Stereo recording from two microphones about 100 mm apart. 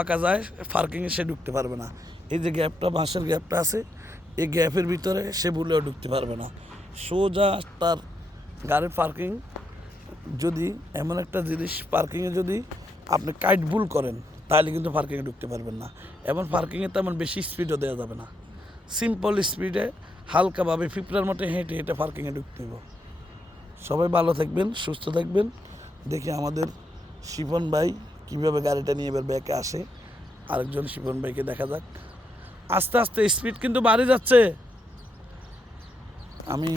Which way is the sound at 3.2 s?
45° right (ahead or behind).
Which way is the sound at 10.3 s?
30° right (ahead or behind).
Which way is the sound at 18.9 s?
5° right (ahead or behind).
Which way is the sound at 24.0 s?
65° right (ahead or behind).